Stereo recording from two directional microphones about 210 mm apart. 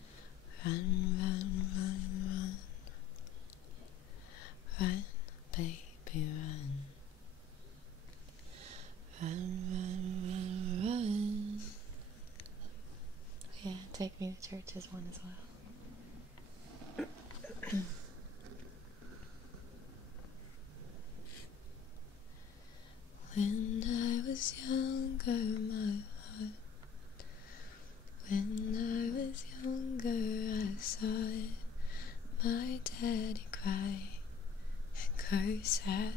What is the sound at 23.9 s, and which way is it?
Lullaby, 65° left (ahead or behind).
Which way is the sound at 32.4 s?
45° left (ahead or behind).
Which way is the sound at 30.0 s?
40° left (ahead or behind).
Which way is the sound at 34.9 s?
45° left (ahead or behind).